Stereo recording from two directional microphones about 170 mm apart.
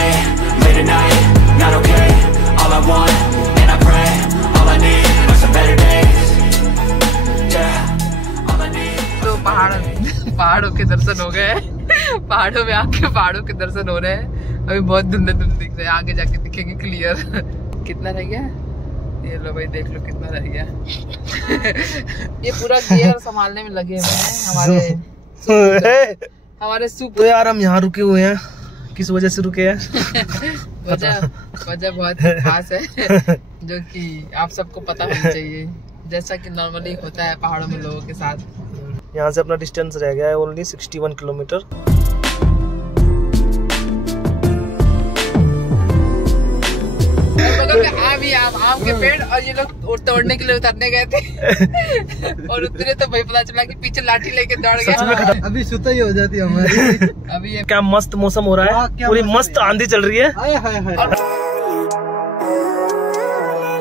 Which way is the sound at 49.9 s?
65° left (ahead or behind).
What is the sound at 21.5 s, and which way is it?
Speech, 15° left (ahead or behind).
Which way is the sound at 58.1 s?
15° left (ahead or behind).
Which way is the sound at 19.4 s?
15° left (ahead or behind).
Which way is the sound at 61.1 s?
Centre (ahead or behind).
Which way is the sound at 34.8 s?
65° left (ahead or behind).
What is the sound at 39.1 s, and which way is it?
Speech, 5° right (ahead or behind).